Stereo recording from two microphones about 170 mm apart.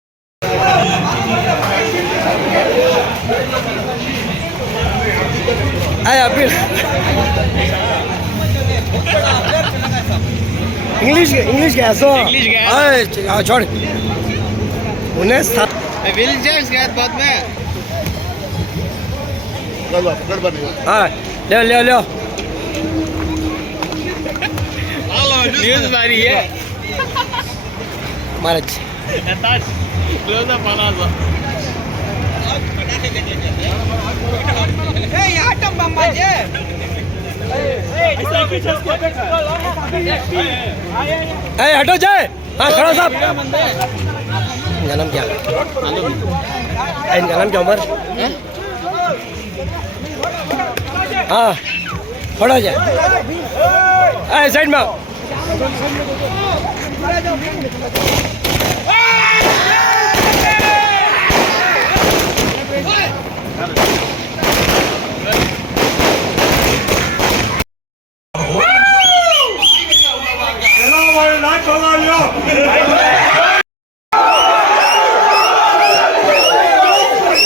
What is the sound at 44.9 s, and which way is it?
A man's voice, centre (ahead or behind).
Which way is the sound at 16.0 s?
65° left (ahead or behind).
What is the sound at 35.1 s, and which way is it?
Speech, 50° left (ahead or behind).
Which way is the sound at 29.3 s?
45° right (ahead or behind).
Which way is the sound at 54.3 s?
5° left (ahead or behind).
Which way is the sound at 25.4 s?
75° left (ahead or behind).